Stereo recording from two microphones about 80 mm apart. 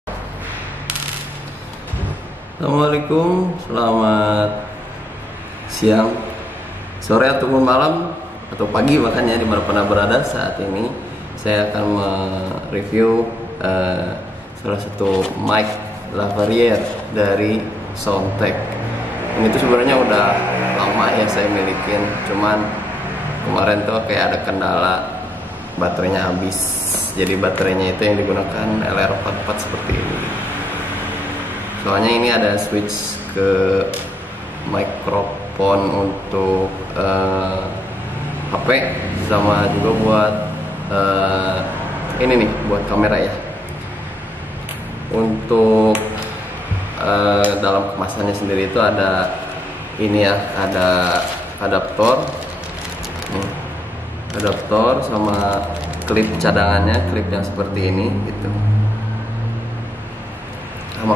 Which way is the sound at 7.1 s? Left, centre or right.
Centre.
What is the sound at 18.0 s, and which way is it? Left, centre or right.
Speech, centre.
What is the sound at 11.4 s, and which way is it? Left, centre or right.
Speech, centre.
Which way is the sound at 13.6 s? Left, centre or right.
Centre.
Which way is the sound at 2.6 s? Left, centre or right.
Centre.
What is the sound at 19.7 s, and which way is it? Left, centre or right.
A man's voice, right.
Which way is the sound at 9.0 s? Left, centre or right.
Centre.